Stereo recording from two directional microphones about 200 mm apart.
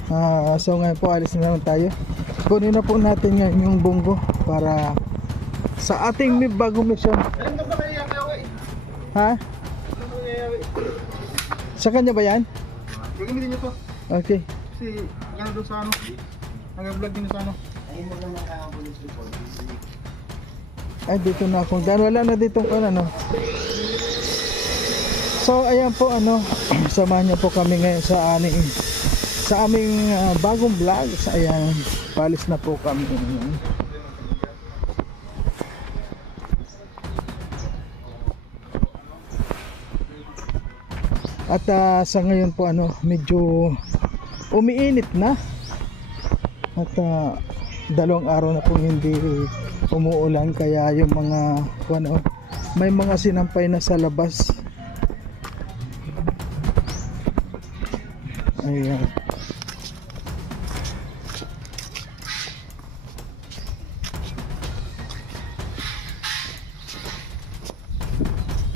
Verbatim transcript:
uh, So ngayon po alis na naman tayo. Kunin na po natin ngayon yung Bongo para sa ating bagong mission. Ha? Sa kanya ba yan? Gagamitin nyo to. Okay. Kasi ano doon sa ano, nag-vlog din sa ano. Ay dito na akong daan. Wala na dito kung ano. So ayan po ano, samahan niyo po kami ngayon sa aming sa aming uh, bagong vlog. Ayan, palis na po kami. At uh, sa ngayon po ano, medyo umiinit na. At uh, dalawang araw na po hindi umuulan, kaya yung mga ano, may mga sinampay na sa labas. Ayan.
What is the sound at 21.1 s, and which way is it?
Speech, 30° left (ahead or behind).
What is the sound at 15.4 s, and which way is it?
Speech, 5° left (ahead or behind).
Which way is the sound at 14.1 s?
35° left (ahead or behind).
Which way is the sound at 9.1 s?
20° left (ahead or behind).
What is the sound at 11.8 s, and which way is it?
Speech, 30° left (ahead or behind).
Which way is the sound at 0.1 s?
30° left (ahead or behind).